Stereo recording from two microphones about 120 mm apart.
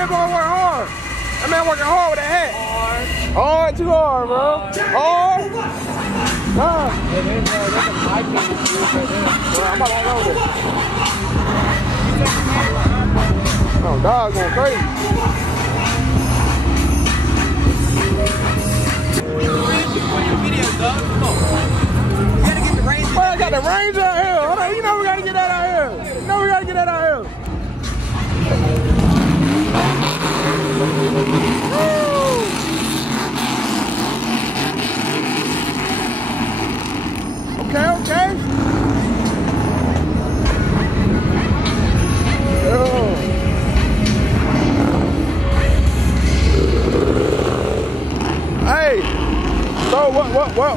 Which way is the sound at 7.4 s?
40° right (ahead or behind).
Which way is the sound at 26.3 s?
25° right (ahead or behind).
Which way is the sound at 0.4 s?
15° right (ahead or behind).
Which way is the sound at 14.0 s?
15° right (ahead or behind).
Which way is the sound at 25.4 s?
30° right (ahead or behind).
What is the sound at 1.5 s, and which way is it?
Speech, 10° right (ahead or behind).